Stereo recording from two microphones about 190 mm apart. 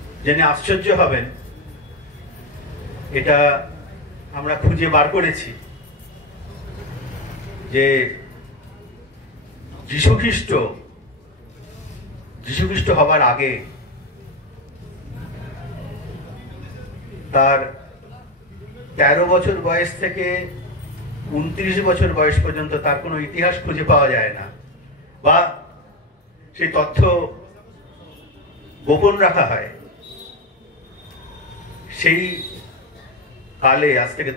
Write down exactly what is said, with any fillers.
জেনে আশ্চর্য হবেন, এটা আমরা খুঁজে বার করেছি যে যীশু খ্রিস্ট যীশু খ্রিস্ট হবার আগে তার তেরো বছর বয়স থেকে উনত্রিশ বছর বয়স পর্যন্ত তার কোনো ইতিহাস খুঁজে পাওয়া যায় না, বা সেই তথ্য গোপন রাখা হয়। সেই কালে আজ থেকে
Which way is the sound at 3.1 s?
45° left (ahead or behind).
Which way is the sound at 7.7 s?
45° left (ahead or behind).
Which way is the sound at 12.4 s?
45° left (ahead or behind).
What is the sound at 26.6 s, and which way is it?
A man's voice, 45° left (ahead or behind).